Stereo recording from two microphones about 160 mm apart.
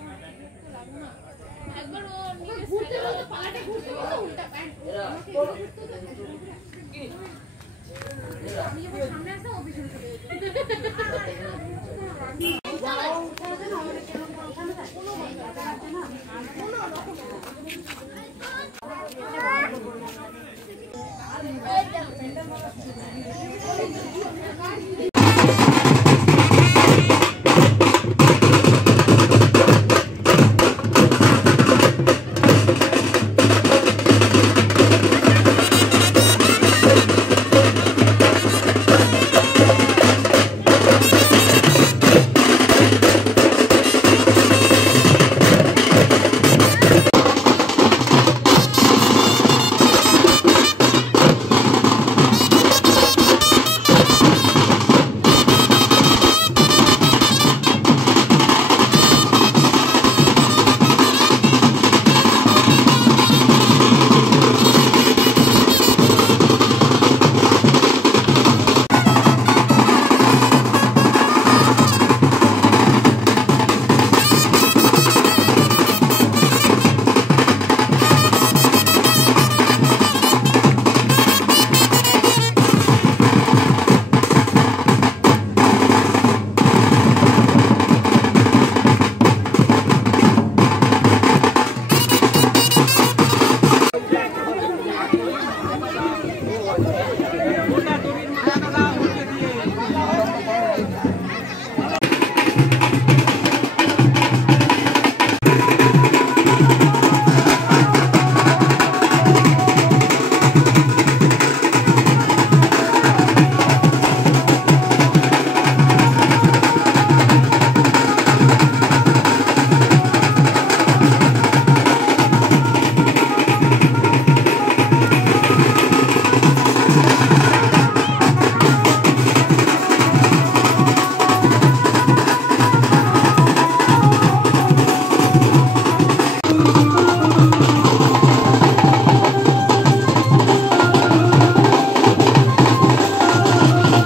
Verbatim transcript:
একবার ও নিয়ে ঘুরতে বলতে পালাটা ঘুরতে বলতে উল্টা প্যান্ট কি আমি যখন সামনে আসতাম ও পিছনে চলে যেত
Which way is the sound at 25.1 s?
10° left (ahead or behind).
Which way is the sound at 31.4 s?
5° left (ahead or behind).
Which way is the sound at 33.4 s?
Centre (ahead or behind).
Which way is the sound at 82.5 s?
15° left (ahead or behind).